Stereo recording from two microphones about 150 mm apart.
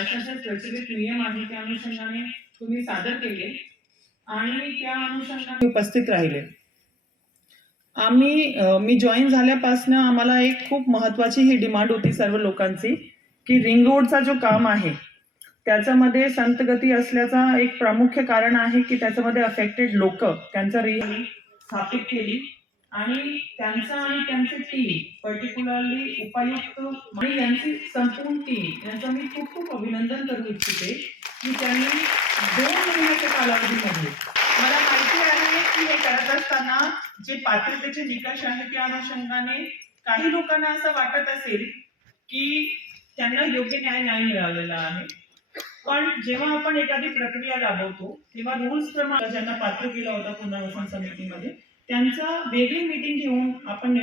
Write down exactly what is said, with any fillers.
अशा प्रचलित नियमाधिका अनुषंगाने तुम्ही सादर केले आणि त्या अनुषंगाने उपस्थित राहिले. आम्ही मी जॉईन झाल्यापासून आम्हाला एक खूप महत्त्वाची ही डिमांड होती सर्व लोकांची की रिंग रोडचा जो काम आहे त्याच्यामध्ये संतगती असल्याचा एक प्रामुख्य कारण आहे की त्याच्यामध्ये अफेक्टेड लोक त्यांचा रिंग स्थापित केली आणि त्यांचा आणि त्यांचे टीम पर्टिक्युलरली उपायुक्त आणि यांची संपूर्ण टीम यांचं मी खूप खूप अभिनंदन करू इच्छिते की त्यांनी दोन महिन्याच्या कालावधीमध्ये मला माहिती आहे की हे करत असताना जे पात्रतेचे निकष आहेत त्या अनुषंगाने काही लोकांना असं वाटत असेल की त्यांना योग्य न्याय नाही मिळालेला आहे. पण जेव्हा आपण एखादी प्रक्रिया राबवतो तेव्हा रूल्स प्रमाणे ज्यांना पात्र केला होता पुनर्वसन समितीमध्ये त्यांचा वेगळी मीटिंग घेऊन आपण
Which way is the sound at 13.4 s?
25° right (ahead or behind).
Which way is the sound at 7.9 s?
65° right (ahead or behind).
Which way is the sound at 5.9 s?
65° right (ahead or behind).